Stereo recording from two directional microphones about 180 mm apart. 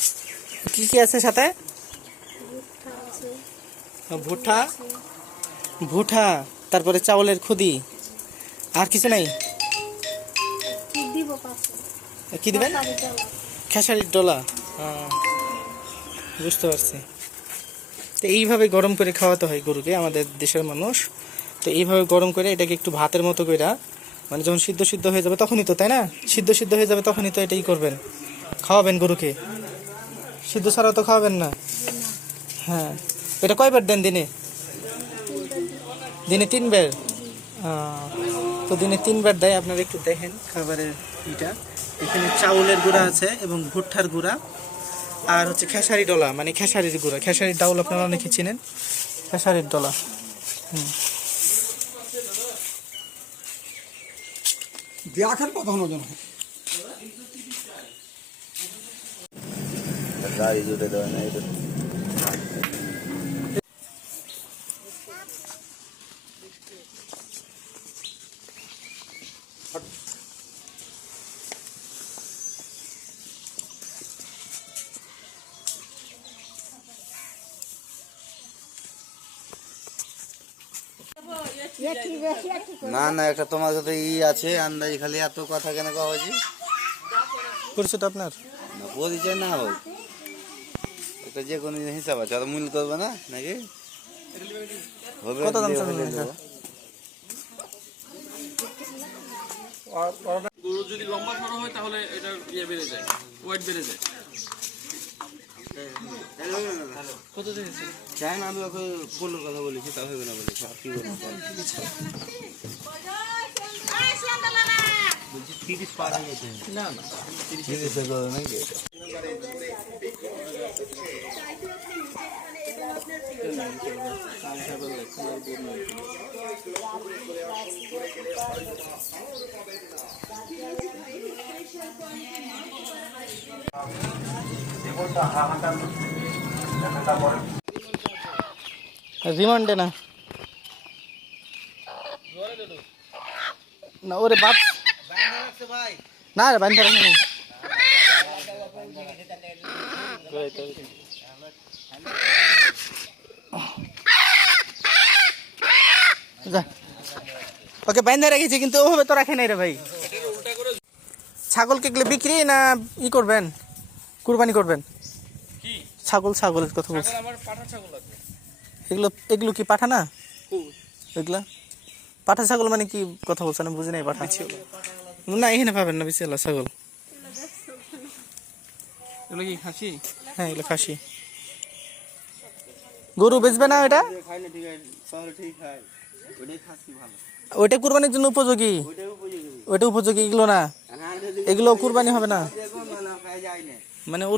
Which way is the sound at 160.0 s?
45° right (ahead or behind).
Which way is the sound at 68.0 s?
55° right (ahead or behind).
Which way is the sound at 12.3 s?
Centre (ahead or behind).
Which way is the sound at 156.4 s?
25° right (ahead or behind).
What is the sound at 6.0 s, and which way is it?
Speech, 15° right (ahead or behind).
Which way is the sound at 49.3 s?
15° left (ahead or behind).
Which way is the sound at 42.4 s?
Centre (ahead or behind).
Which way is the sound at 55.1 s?
40° right (ahead or behind).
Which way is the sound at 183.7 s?
20° right (ahead or behind).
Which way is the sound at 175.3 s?
Centre (ahead or behind).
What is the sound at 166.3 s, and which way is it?
Speech, 25° right (ahead or behind).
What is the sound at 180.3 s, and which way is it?
Speech, centre (ahead or behind).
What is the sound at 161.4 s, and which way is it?
Speech, centre (ahead or behind).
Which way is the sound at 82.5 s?
60° right (ahead or behind).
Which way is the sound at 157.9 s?
Centre (ahead or behind).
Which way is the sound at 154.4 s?
15° right (ahead or behind).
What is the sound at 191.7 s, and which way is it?
A man's voice, 20° right (ahead or behind).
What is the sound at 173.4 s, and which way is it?
Speech, 10° right (ahead or behind).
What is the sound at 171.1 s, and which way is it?
Speech, 10° right (ahead or behind).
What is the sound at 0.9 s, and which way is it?
Speech, 15° right (ahead or behind).